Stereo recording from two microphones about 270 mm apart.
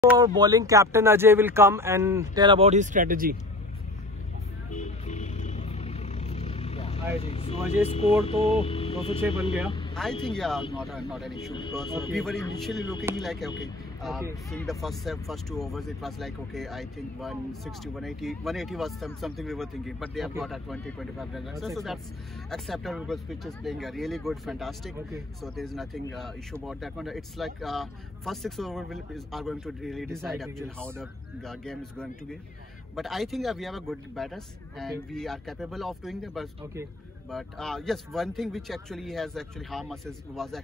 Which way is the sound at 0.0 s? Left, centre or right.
Centre.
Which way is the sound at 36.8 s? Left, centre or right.
Centre.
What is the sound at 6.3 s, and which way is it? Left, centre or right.
Vehicle, left.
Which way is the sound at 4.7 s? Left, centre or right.
Left.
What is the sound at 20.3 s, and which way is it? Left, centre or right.
Speech, centre.